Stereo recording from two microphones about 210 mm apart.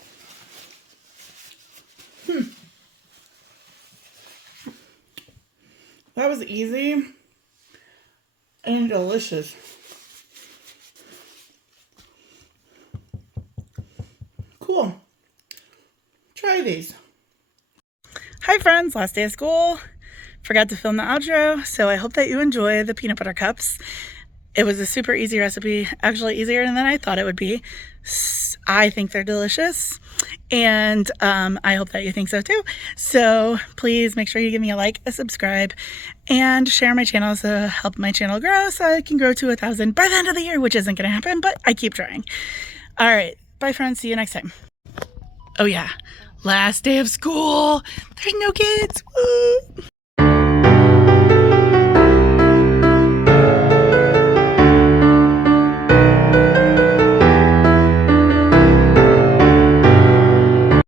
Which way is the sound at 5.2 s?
60° right (ahead or behind).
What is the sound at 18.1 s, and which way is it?
Speech, 5° right (ahead or behind).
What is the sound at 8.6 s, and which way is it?
Speech, 50° right (ahead or behind).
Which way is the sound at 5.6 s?
60° right (ahead or behind).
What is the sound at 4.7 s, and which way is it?
Finger snapping, 50° right (ahead or behind).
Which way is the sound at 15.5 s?
50° right (ahead or behind).